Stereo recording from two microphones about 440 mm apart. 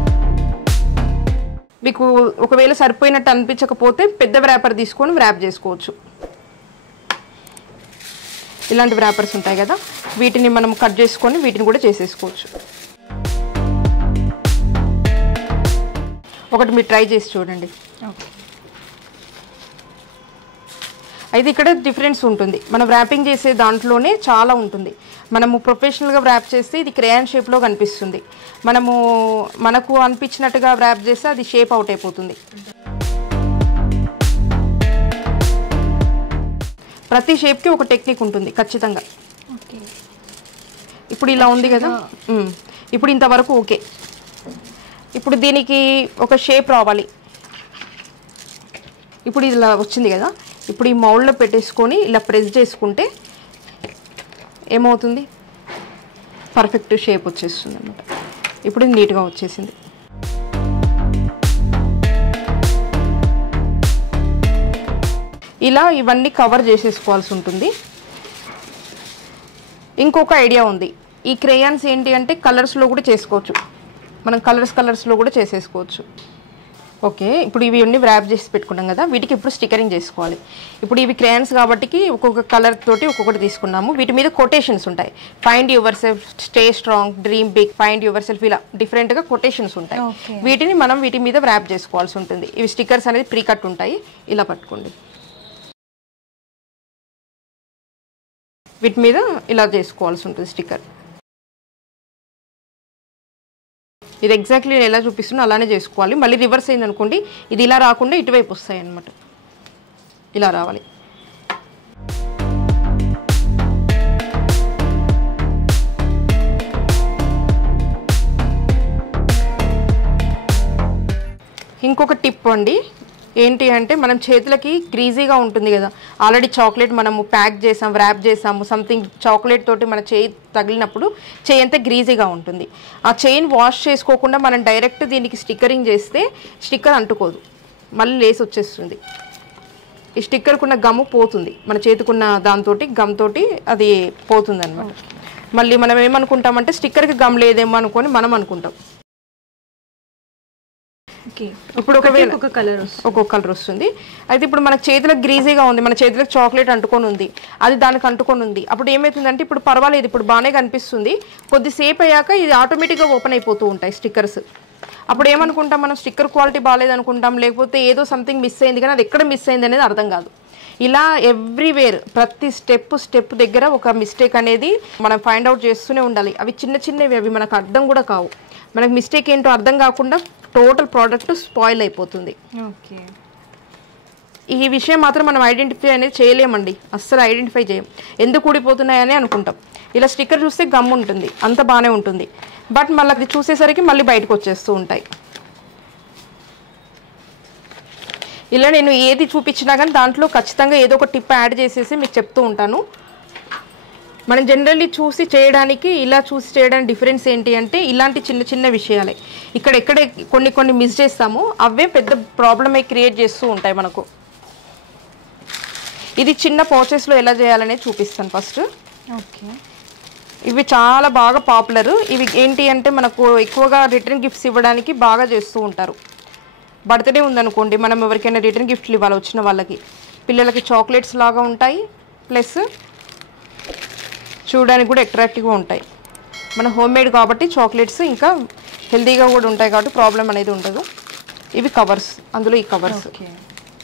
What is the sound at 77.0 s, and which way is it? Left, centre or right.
Speech, left.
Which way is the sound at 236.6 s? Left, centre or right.
Left.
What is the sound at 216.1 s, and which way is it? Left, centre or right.
A woman's voice, left.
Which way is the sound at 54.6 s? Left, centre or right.
Left.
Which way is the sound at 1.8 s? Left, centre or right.
Left.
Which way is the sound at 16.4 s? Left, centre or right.
Left.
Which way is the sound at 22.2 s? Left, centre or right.
Left.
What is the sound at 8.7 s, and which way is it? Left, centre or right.
Speech, left.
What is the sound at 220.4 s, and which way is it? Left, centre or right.
A woman's voice, left.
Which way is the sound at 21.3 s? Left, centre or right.
Left.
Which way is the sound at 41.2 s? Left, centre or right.
Left.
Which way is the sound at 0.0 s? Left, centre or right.
Centre.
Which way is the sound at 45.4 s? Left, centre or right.
Left.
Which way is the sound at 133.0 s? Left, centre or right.
Left.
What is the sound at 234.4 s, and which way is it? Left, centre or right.
Speech, left.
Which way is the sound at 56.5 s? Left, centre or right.
Left.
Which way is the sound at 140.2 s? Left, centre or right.
Left.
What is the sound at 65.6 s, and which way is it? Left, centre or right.
Speech, left.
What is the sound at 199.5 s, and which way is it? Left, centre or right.
A woman's voice, left.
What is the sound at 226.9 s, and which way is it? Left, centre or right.
Speech, left.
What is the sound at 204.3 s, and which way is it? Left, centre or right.
A woman's voice, left.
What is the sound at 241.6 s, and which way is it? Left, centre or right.
Speech, left.